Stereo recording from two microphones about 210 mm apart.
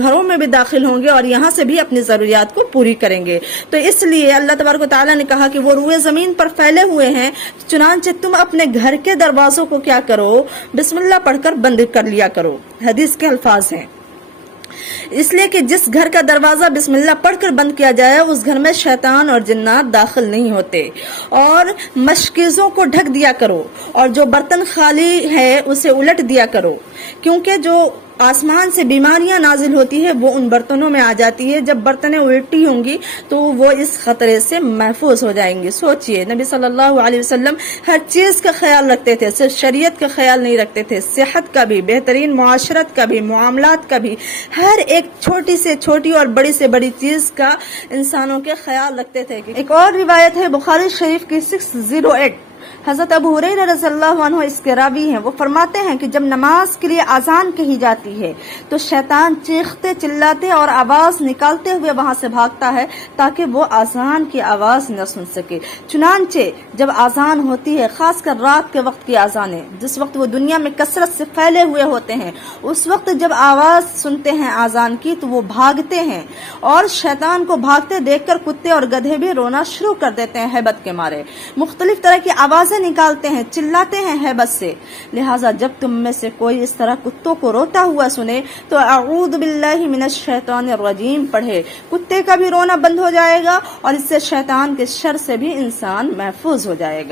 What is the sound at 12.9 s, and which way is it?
A woman's voice, 65° right (ahead or behind).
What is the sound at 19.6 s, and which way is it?
A woman's voice, 60° right (ahead or behind).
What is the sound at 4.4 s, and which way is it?
A woman's voice, 45° right (ahead or behind).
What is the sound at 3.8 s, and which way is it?
A woman's voice, 65° right (ahead or behind).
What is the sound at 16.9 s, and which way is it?
A woman's voice, 60° right (ahead or behind).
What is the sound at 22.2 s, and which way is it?
A woman's voice, 65° right (ahead or behind).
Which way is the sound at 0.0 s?
40° right (ahead or behind).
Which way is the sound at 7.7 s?
45° right (ahead or behind).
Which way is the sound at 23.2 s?
55° right (ahead or behind).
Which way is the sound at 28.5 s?
65° right (ahead or behind).